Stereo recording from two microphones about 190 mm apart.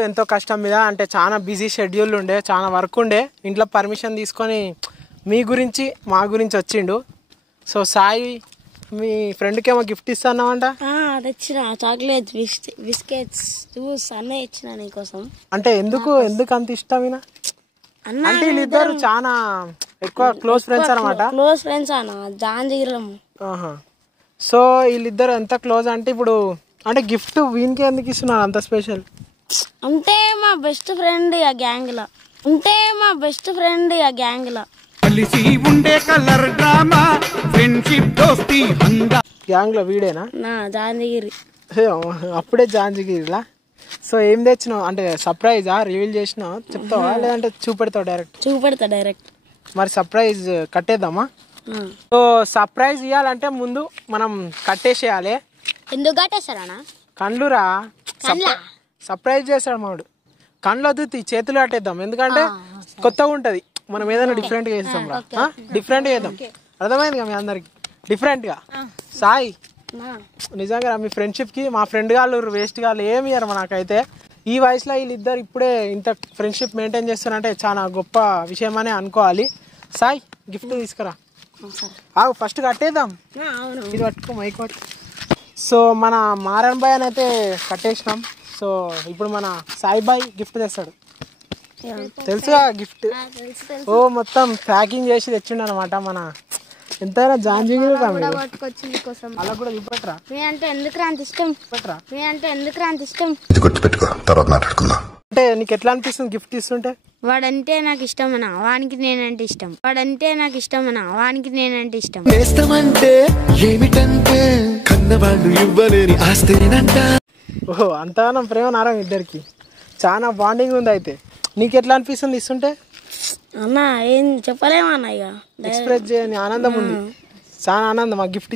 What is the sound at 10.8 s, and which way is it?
Speech, 45° right (ahead or behind).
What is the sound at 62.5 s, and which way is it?
Speech, 25° right (ahead or behind).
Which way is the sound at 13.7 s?
35° right (ahead or behind).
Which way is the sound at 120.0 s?
15° right (ahead or behind).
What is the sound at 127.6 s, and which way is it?
Music, 5° right (ahead or behind).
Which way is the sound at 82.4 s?
20° right (ahead or behind).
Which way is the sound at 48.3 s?
35° right (ahead or behind).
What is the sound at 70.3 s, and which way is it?
Speech, centre (ahead or behind).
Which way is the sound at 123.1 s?
75° right (ahead or behind).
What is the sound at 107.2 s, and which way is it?
Speech, 60° right (ahead or behind).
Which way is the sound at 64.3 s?
5° right (ahead or behind).